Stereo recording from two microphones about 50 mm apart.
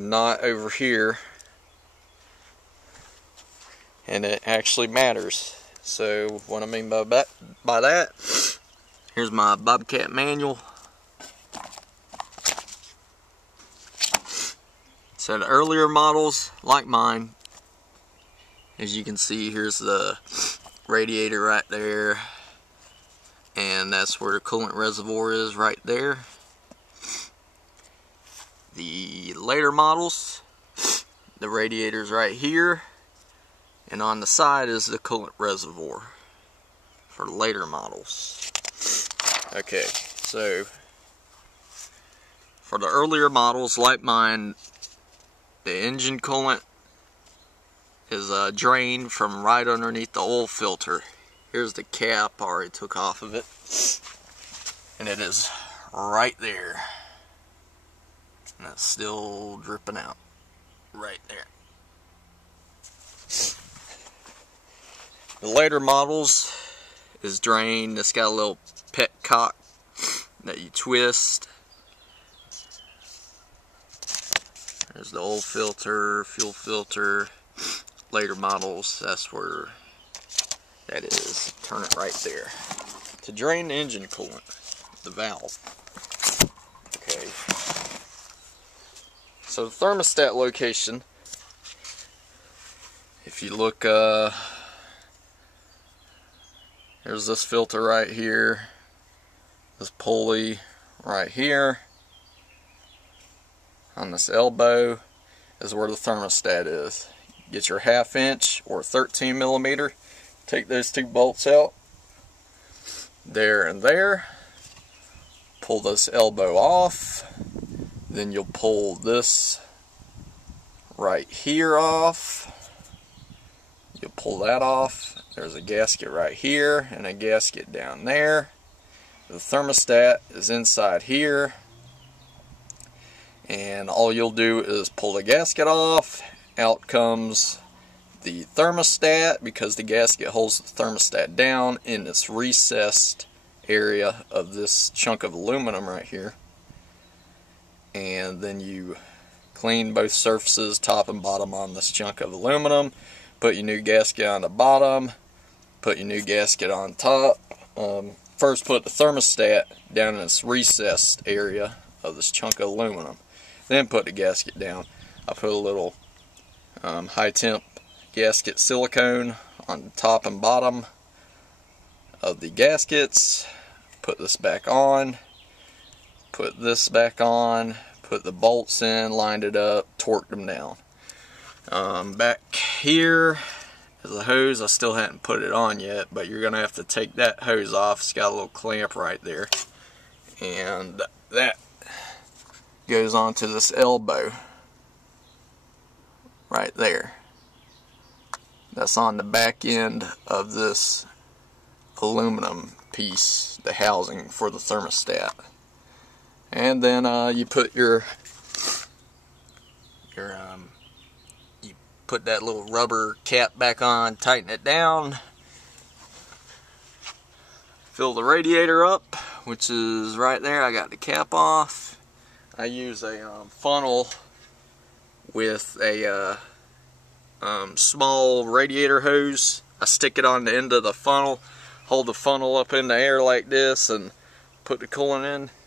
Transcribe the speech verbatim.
knot over here, and it actually matters. So what I mean by that, by that, here's my Bobcat manual. So the earlier models, like mine, as you can see, here's the radiator right there, and that's where the coolant reservoir is right there. The later models, the radiator's right here, and on the side is the coolant reservoir for later models. Okay, so for the earlier models like mine, the engine coolant is a drain from right underneath the oil filter. Here's the cap I already took off of it, and it is right there, and it's still dripping out right there. The later models is drained. It's got a little petcock that you twist. There's the oil filter, fuel filter. Later models, that's where that is. Turn it right there to drain the engine coolant, the valve. Okay. So the thermostat location, if you look, uh, there's this filter right here, this pulley right here. On this elbow is where the thermostat is. Get your half inch or thirteen millimeter, take those two bolts out, there and there, pull this elbow off, then you'll pull this right here off, you'll pull that off. There's a gasket right here and a gasket down there. The thermostat is inside here, and all you'll do is pull the gasket off. Out comes the thermostat, because the gasket holds the thermostat down in this recessed area of this chunk of aluminum right here. And then you clean both surfaces, top and bottom, on this chunk of aluminum. Put your new gasket on the bottom, put your new gasket on top. Um, first put the thermostat down in this recessed area of this chunk of aluminum, then put the gasket down. I put a little um, high temp gasket silicone on the top and bottom of the gaskets. Put this back on, put this back on, put the bolts in, lined it up, torqued them down. Um, back here is a hose. I still hadn't put it on yet, but you're going to have to take that hose off. It's got a little clamp right there, and that goes onto this elbow right there. That's on the back end of this aluminum piece, the housing for the thermostat. And then uh, you put your your um, you put that little rubber cap back on, tighten it down, fill the radiator up, which is right there. I got the cap off. I use a um, funnel with a uh, um, small radiator hose. I stick it on the end of the funnel, hold the funnel up in the air like this, and put the coolant in.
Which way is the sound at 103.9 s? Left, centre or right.
Right.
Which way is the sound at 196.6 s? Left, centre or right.
Right.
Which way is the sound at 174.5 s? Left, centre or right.
Right.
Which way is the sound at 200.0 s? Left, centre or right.
Right.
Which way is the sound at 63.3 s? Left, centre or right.
Centre.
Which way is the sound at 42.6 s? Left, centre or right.
Centre.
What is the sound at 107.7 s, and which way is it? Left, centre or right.
Speech, centre.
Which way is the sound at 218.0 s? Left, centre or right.
Right.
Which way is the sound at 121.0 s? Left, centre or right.
Right.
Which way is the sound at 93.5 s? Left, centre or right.
Centre.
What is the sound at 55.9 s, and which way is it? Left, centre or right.
Speech, centre.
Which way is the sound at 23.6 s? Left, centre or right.
Centre.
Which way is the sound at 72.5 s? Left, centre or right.
Centre.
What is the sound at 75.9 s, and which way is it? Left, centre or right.
Speech, right.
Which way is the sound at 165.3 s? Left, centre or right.
Right.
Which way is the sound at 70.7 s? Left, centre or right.
Centre.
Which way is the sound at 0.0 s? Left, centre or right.
Right.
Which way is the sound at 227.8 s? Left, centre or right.
Centre.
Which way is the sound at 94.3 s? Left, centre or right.
Centre.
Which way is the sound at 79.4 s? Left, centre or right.
Right.